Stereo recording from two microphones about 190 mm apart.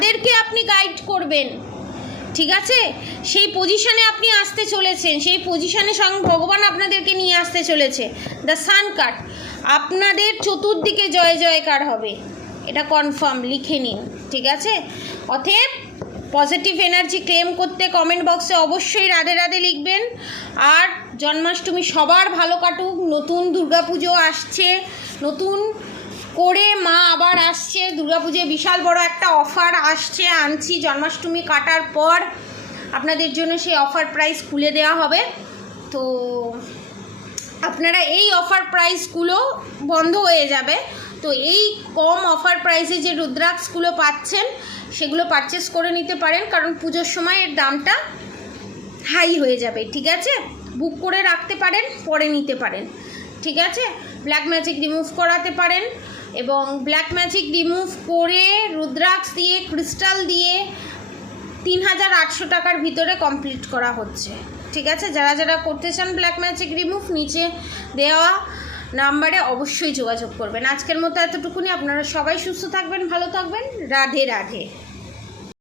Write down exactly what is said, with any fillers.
তাদেরকে আপনি গাইড করবেন, ঠিক আছে? সেই পজিশনে আপনি আসতে চলেছেন, সেই পজিশনে স্বয়ং ভগবান আপনাদেরকে নিয়ে আসতে চলেছে। দ্য সান কার্ড, আপনাদের চতুর্দিকে জয় জয়কার হবে, এটা কনফার্ম, লিখে নিন, ঠিক আছে? অতএব পজিটিভ এনার্জি ক্লেম করতে কমেন্ট বক্সে অবশ্যই রাধে রাধে লিখবেন। আর জন্মাষ্টমী সবার ভালো কাটুক। নতুন দুর্গাপুজো আসছে, নতুন করে মা আবার আসছে, দুর্গাপুজোয় বিশাল বড় একটা অফার আসছে, আনছি জন্মাষ্টমী কাটার পর আপনাদের জন্য সেই অফার প্রাইস খুলে দেওয়া হবে। তো আপনারা এই অফার প্রাইসগুলো বন্ধ হয়ে যাবে, তো এই কম অফার প্রাইসে যে রুদ্রাক্ষগুলো পাচ্ছেন সেগুলো পারচেস করে নিতে পারেন, কারণ পুজোর সময় এর দামটা হাই হয়ে যাবে, ঠিক আছে? বুক করে রাখতে পারেন, পরে নিতে পারেন, ঠিক আছে? ব্ল্যাক ম্যাজিক রিমুভ করাতে পারেন, এবং ব্ল্যাক ম্যাজিক রিমুভ করে রুদ্রাক্ষ দিয়ে ক্রিস্টাল দিয়ে তিন হাজার আটশো টাকার ভিতরে কমপ্লিট করা হচ্ছে, ঠিক আছে? যারা যারা করতে চান ব্ল্যাক ম্যাজিক রিমুভ নিচে দেওয়া নাম্বারে অবশ্যই যোগাযোগ করবেন। আজকের মতো এতটুকুনি। আপনারা সবাই সুস্থ থাকবেন, ভালো থাকবেন। রাধে রাধে।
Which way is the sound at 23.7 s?
15° right (ahead or behind).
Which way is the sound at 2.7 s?
20° right (ahead or behind).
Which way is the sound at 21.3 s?
25° right (ahead or behind).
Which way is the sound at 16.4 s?
20° right (ahead or behind).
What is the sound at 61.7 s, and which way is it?
A woman's voice, 20° right (ahead or behind).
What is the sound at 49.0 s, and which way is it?
A woman's voice, 10° right (ahead or behind).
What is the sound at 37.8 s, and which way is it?
A woman's voice, 15° right (ahead or behind).